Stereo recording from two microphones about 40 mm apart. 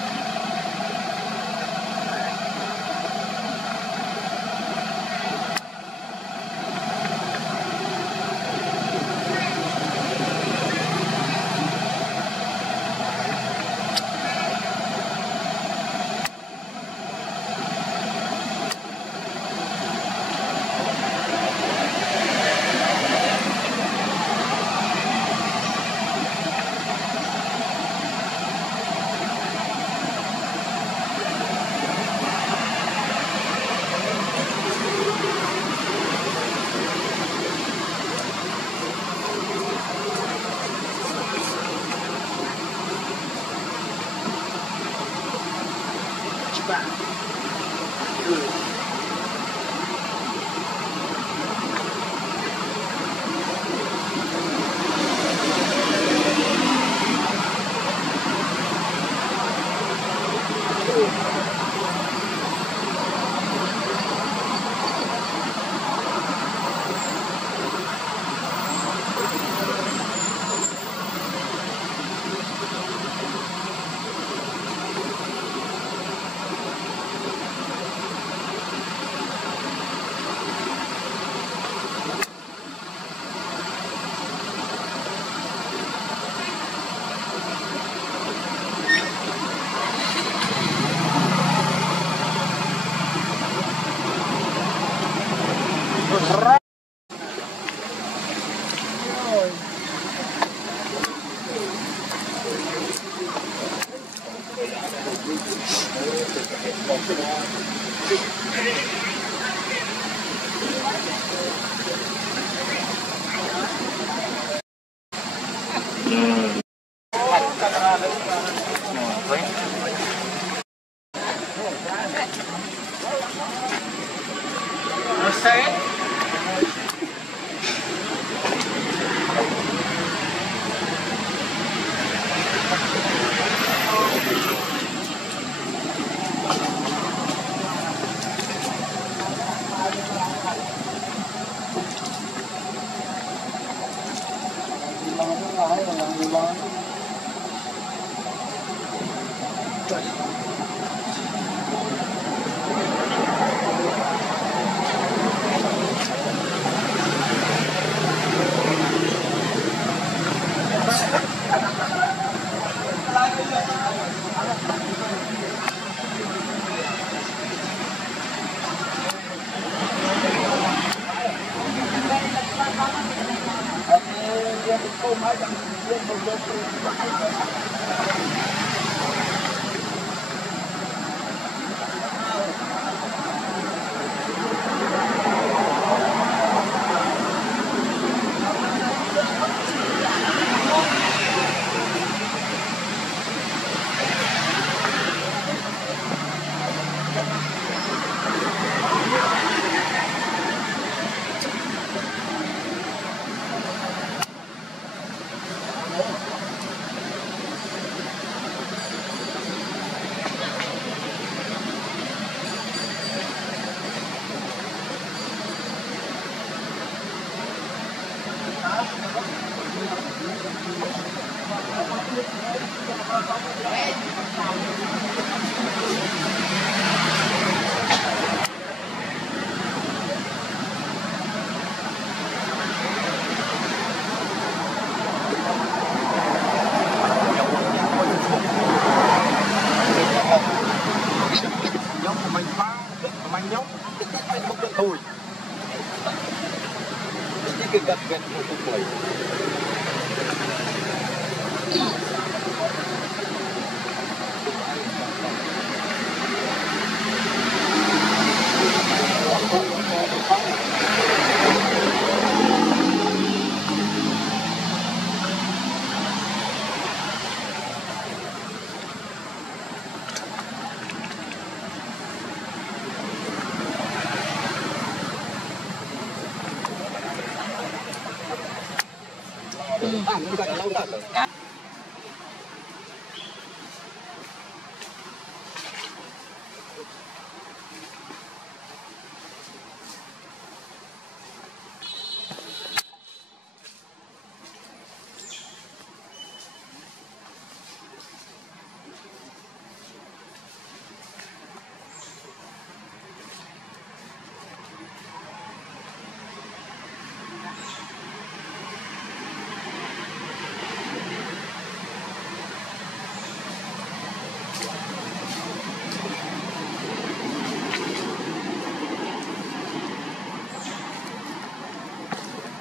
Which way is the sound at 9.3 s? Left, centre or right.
Centre.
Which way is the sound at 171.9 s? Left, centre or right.
Centre.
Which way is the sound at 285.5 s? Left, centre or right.
Centre.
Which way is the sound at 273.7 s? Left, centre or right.
Centre.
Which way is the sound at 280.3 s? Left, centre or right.
Right.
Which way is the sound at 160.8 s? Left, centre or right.
Centre.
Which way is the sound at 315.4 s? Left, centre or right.
Centre.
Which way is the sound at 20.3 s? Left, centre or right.
Centre.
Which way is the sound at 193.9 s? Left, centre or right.
Centre.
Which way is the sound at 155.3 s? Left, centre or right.
Centre.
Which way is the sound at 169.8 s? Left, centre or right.
Centre.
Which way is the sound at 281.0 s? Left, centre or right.
Centre.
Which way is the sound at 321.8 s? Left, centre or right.
Centre.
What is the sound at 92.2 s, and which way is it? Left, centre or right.
Vehicle, centre.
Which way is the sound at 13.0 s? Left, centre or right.
Centre.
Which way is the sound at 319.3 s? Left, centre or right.
Centre.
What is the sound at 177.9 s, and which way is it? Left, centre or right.
Vehicle, centre.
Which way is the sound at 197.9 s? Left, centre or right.
Centre.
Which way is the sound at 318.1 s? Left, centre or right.
Centre.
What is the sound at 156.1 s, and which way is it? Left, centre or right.
Vehicle, centre.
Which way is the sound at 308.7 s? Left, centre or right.
Centre.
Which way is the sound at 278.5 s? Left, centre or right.
Centre.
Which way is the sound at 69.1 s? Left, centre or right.
Centre.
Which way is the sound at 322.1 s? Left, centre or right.
Right.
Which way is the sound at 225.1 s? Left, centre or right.
Centre.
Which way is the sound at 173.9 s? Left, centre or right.
Centre.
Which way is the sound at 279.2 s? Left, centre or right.
Right.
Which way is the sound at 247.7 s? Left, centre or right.
Right.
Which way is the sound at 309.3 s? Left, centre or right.
Centre.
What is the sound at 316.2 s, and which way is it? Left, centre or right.
Vehicle, centre.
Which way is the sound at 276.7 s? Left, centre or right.
Centre.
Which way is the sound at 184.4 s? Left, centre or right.
Centre.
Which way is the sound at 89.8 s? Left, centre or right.
Centre.